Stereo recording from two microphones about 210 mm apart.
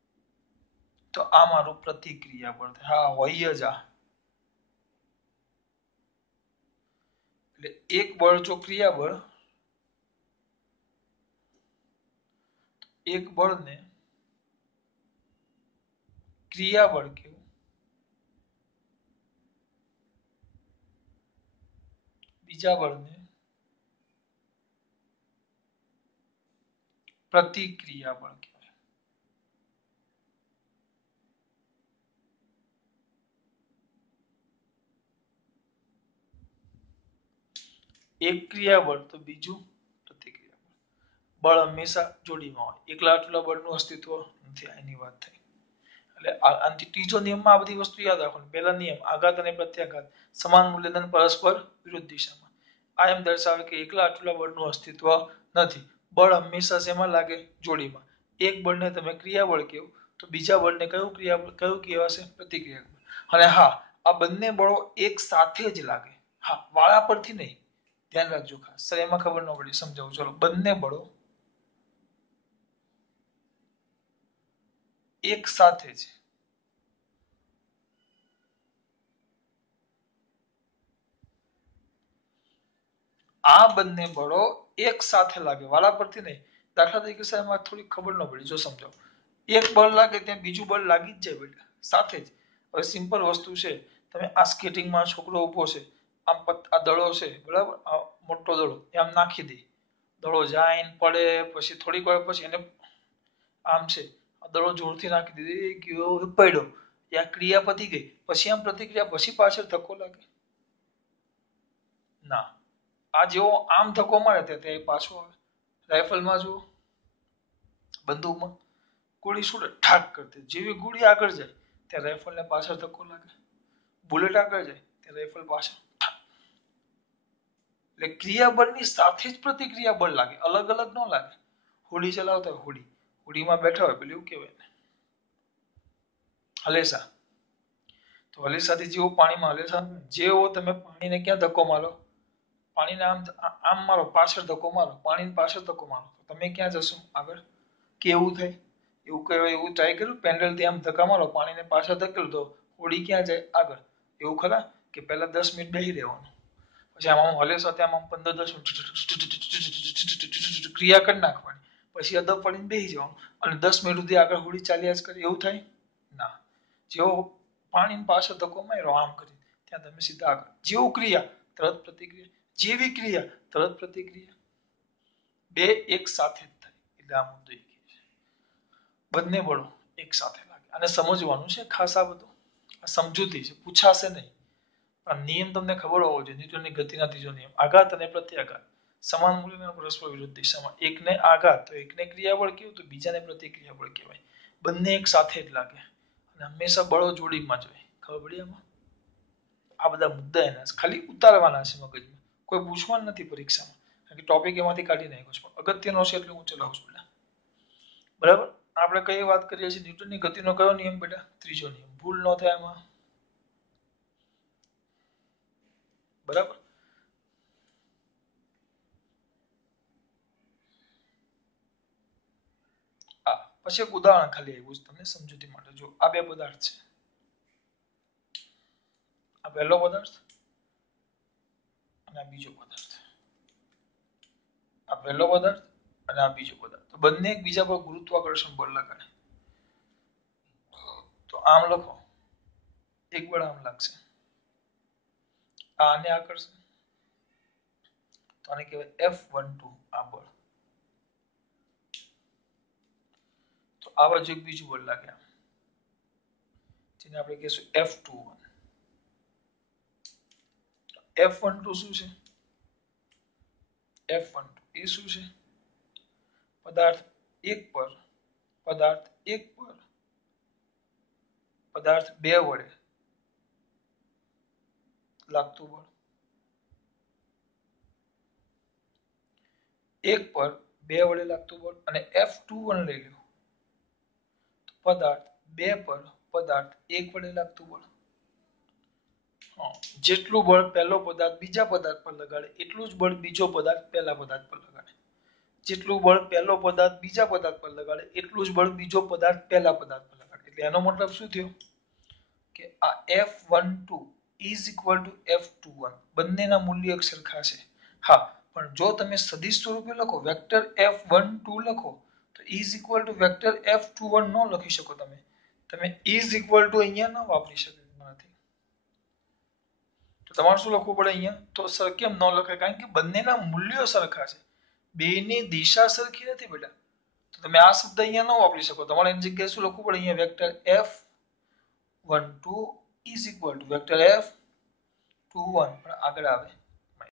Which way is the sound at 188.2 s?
30° left (ahead or behind).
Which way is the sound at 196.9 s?
50° left (ahead or behind).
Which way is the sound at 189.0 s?
50° left (ahead or behind).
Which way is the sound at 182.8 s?
50° left (ahead or behind).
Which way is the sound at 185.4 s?
50° left (ahead or behind).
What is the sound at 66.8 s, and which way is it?
A man's voice, 55° left (ahead or behind).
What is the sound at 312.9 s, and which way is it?
A man's voice, 55° left (ahead or behind).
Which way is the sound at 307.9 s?
50° left (ahead or behind).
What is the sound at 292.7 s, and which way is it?
A man's voice, 50° left (ahead or behind).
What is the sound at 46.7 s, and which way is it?
Speech, 25° left (ahead or behind).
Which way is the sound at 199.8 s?
50° left (ahead or behind).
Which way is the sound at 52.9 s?
50° left (ahead or behind).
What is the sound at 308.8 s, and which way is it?
A man's voice, 55° left (ahead or behind).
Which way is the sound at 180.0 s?
50° left (ahead or behind).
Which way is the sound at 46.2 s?
50° left (ahead or behind).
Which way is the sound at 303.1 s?
50° left (ahead or behind).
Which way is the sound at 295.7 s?
50° left (ahead or behind).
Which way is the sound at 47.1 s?
50° left (ahead or behind).